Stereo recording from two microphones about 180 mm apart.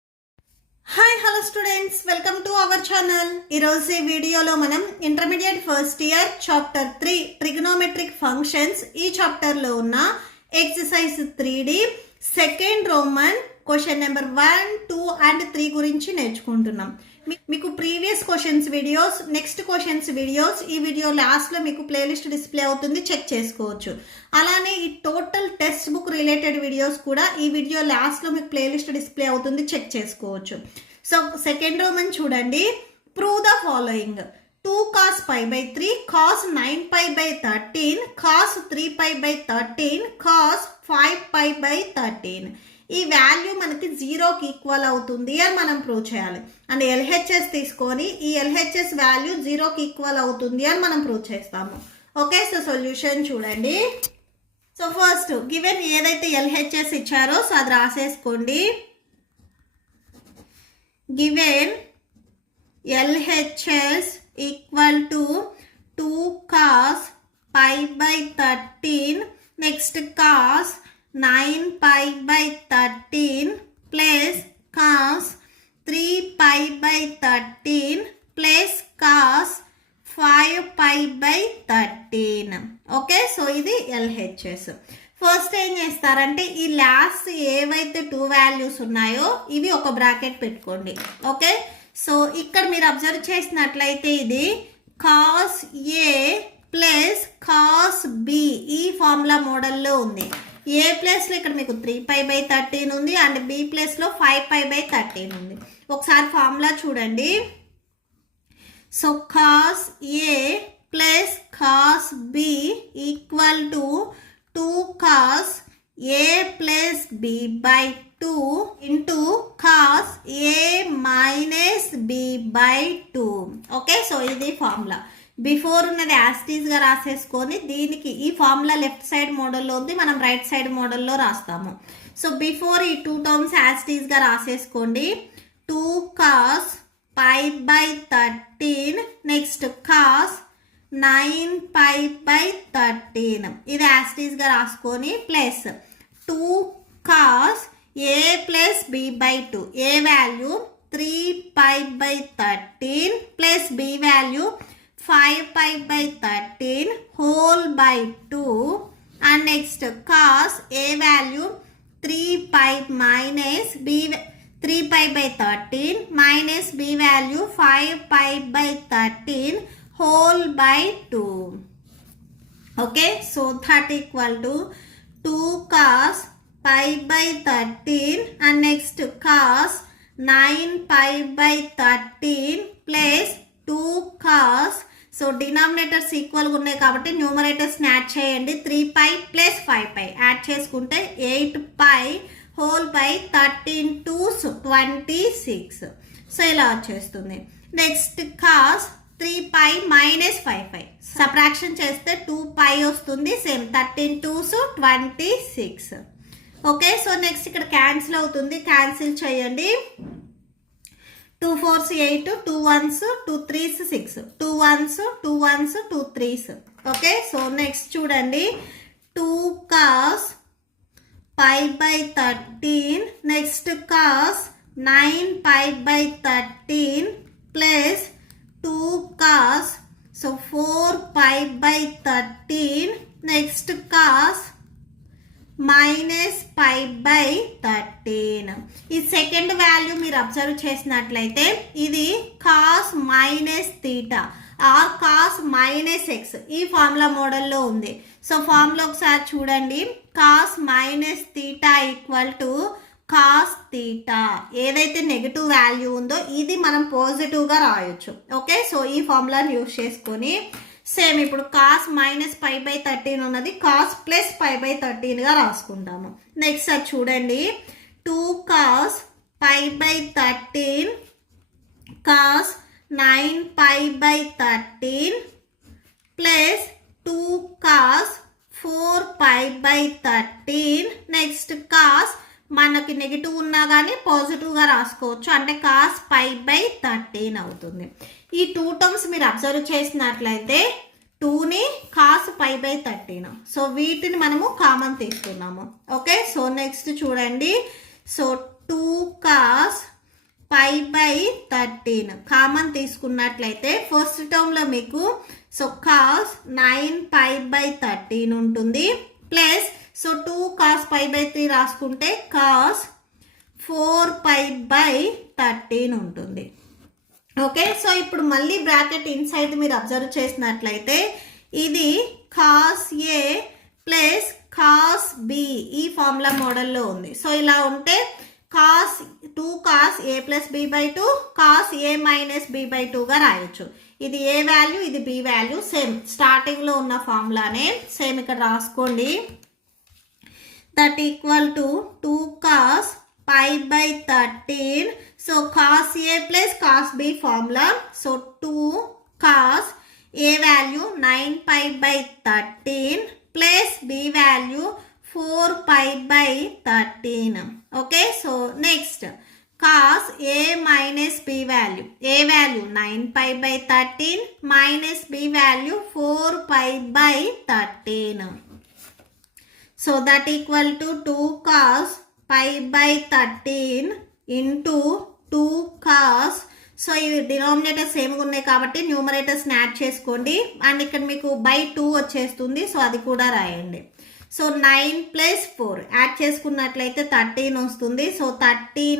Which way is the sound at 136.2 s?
55° left (ahead or behind).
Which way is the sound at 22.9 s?
35° left (ahead or behind).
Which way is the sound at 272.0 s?
60° left (ahead or behind).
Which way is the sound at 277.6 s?
60° left (ahead or behind).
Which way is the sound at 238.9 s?
40° left (ahead or behind).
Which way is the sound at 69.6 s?
55° left (ahead or behind).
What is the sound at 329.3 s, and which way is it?
A woman's voice, 50° left (ahead or behind).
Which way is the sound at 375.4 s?
55° left (ahead or behind).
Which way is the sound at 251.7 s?
50° left (ahead or behind).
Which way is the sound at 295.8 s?
50° left (ahead or behind).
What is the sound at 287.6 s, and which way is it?
A woman's voice, 45° left (ahead or behind).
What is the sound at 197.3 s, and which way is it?
A woman's voice, 50° left (ahead or behind).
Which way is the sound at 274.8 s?
60° left (ahead or behind).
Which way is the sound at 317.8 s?
40° left (ahead or behind).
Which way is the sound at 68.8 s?
55° left (ahead or behind).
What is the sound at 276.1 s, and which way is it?
Speech, 60° left (ahead or behind).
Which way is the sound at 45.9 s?
45° left (ahead or behind).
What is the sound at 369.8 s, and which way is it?
Speech, 55° left (ahead or behind).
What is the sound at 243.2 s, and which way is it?
A woman's voice, 45° left (ahead or behind).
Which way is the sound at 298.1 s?
55° left (ahead or behind).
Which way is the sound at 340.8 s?
55° left (ahead or behind).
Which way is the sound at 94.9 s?
55° left (ahead or behind).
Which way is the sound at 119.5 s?
55° left (ahead or behind).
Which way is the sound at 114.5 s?
55° left (ahead or behind).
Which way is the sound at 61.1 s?
55° left (ahead or behind).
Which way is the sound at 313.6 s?
60° left (ahead or behind).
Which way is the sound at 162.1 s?
55° left (ahead or behind).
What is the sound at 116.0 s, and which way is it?
A woman's voice, 55° left (ahead or behind).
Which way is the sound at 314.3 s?
50° left (ahead or behind).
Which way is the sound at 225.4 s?
55° left (ahead or behind).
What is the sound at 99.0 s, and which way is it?
A woman's voice, 45° left (ahead or behind).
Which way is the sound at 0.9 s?
35° left (ahead or behind).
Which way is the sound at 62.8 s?
60° left (ahead or behind).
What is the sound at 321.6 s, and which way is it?
Speech, 55° left (ahead or behind).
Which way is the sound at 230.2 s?
60° left (ahead or behind).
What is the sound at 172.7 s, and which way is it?
A woman's voice, 40° left (ahead or behind).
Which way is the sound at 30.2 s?
35° left (ahead or behind).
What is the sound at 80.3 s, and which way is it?
Speech, 50° left (ahead or behind).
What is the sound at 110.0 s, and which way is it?
A woman's voice, 50° left (ahead or behind).